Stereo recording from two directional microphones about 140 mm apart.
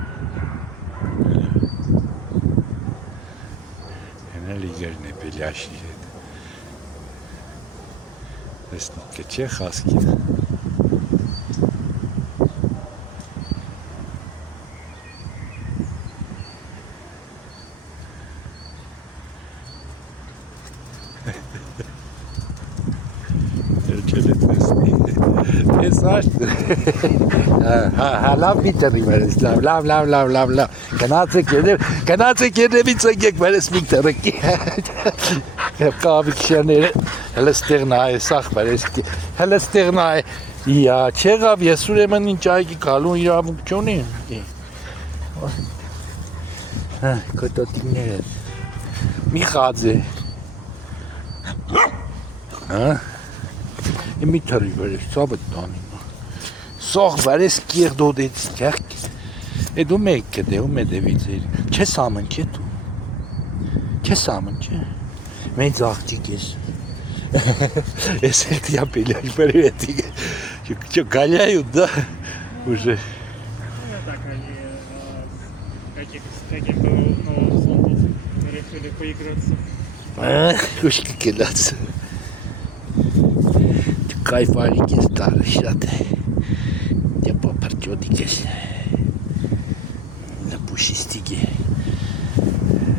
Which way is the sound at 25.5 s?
10° left (ahead or behind).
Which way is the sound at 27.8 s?
Centre (ahead or behind).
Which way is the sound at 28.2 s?
20° left (ahead or behind).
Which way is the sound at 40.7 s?
15° left (ahead or behind).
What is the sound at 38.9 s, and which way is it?
Speech, 15° left (ahead or behind).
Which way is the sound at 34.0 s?
15° left (ahead or behind).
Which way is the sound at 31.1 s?
15° left (ahead or behind).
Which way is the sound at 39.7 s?
Centre (ahead or behind).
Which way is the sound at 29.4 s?
10° left (ahead or behind).